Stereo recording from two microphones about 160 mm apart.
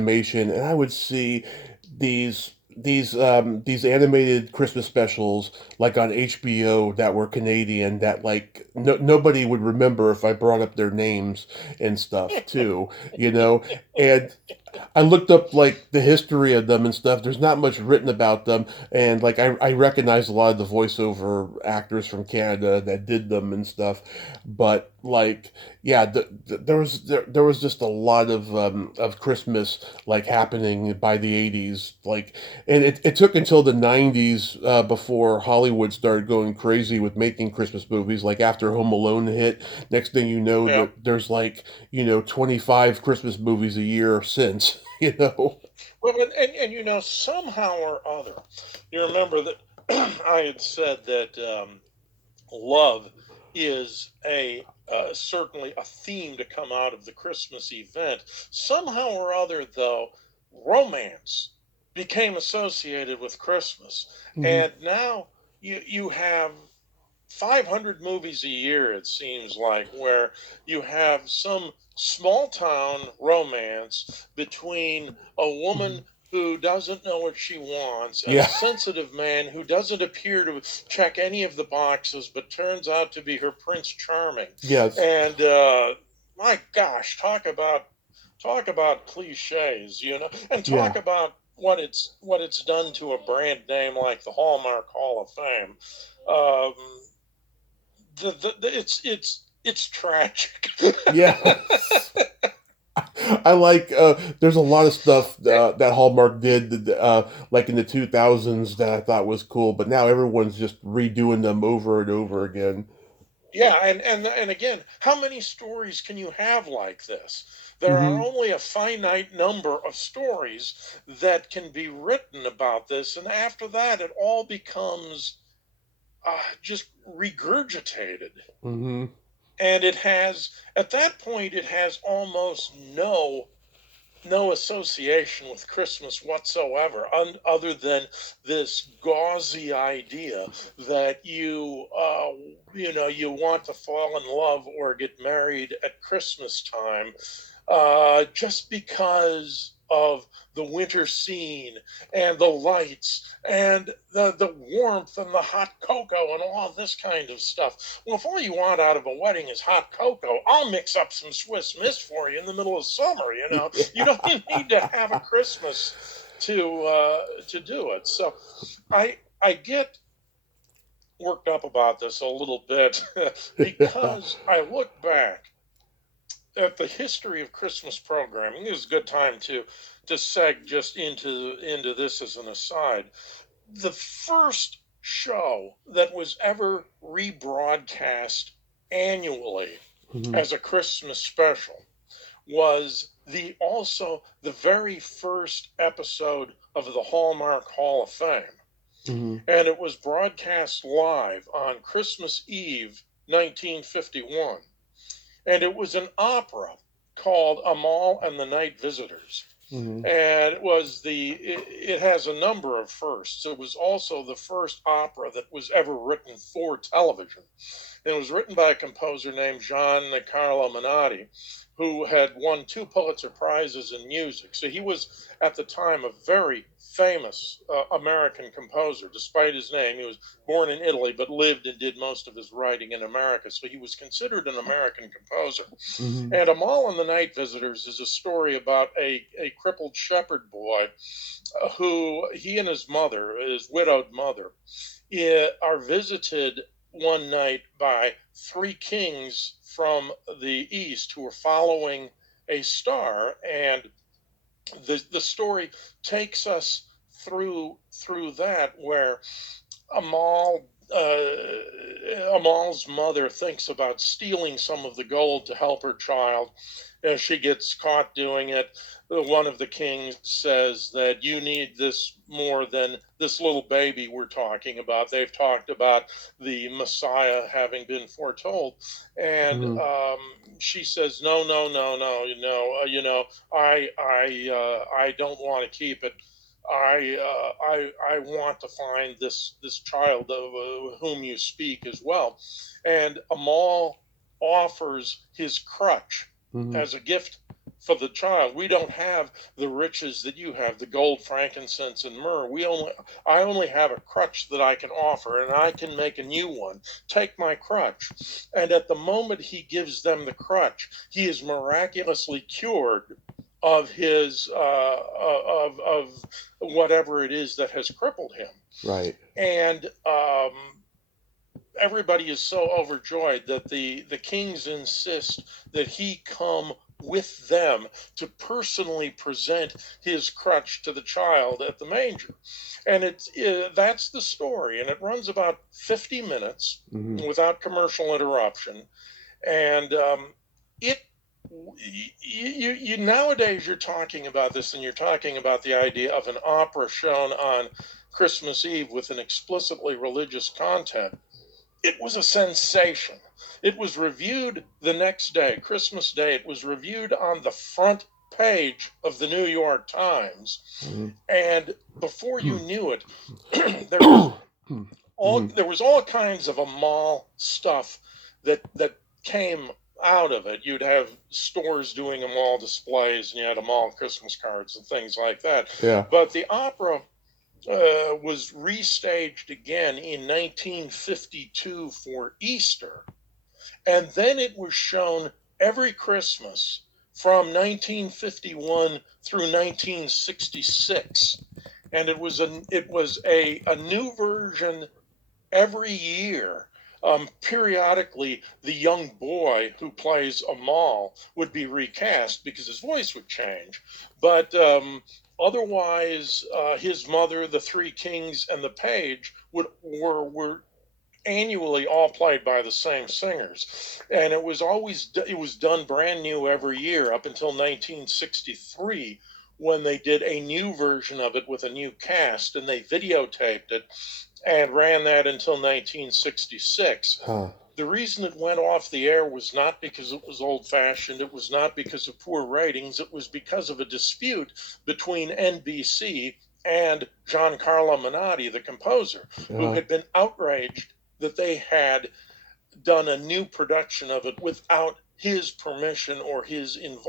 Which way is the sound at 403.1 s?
50° left (ahead or behind).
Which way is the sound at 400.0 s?
30° left (ahead or behind).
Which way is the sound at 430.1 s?
35° left (ahead or behind).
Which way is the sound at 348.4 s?
35° left (ahead or behind).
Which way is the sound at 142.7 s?
50° left (ahead or behind).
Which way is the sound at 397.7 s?
35° left (ahead or behind).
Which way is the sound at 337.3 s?
55° left (ahead or behind).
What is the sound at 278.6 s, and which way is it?
Speech, 30° left (ahead or behind).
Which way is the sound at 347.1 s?
35° left (ahead or behind).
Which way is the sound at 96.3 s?
35° left (ahead or behind).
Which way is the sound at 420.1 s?
50° left (ahead or behind).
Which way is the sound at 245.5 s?
45° left (ahead or behind).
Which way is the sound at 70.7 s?
40° left (ahead or behind).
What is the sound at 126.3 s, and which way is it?
Speech, 35° left (ahead or behind).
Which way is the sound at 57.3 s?
30° left (ahead or behind).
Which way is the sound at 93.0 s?
50° left (ahead or behind).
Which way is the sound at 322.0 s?
35° left (ahead or behind).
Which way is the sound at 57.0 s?
50° left (ahead or behind).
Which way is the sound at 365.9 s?
35° left (ahead or behind).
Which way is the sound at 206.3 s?
60° left (ahead or behind).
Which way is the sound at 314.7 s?
45° left (ahead or behind).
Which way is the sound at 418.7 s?
50° left (ahead or behind).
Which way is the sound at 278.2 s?
50° left (ahead or behind).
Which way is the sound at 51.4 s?
50° left (ahead or behind).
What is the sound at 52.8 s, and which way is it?
Speech, 50° left (ahead or behind).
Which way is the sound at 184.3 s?
40° left (ahead or behind).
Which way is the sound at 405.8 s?
50° left (ahead or behind).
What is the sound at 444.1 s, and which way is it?
Speech, 55° left (ahead or behind).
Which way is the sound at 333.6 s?
50° left (ahead or behind).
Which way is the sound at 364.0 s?
30° right (ahead or behind).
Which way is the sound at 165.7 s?
30° right (ahead or behind).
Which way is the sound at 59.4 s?
30° left (ahead or behind).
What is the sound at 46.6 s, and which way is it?
Speech, 55° left (ahead or behind).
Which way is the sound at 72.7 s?
35° left (ahead or behind).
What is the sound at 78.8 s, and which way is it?
Speech, 35° left (ahead or behind).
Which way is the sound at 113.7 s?
55° left (ahead or behind).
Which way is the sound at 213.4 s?
30° left (ahead or behind).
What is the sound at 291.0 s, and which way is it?
Speech, 30° left (ahead or behind).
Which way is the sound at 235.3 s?
35° left (ahead or behind).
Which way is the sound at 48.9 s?
30° left (ahead or behind).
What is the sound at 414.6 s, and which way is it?
Speech, 50° left (ahead or behind).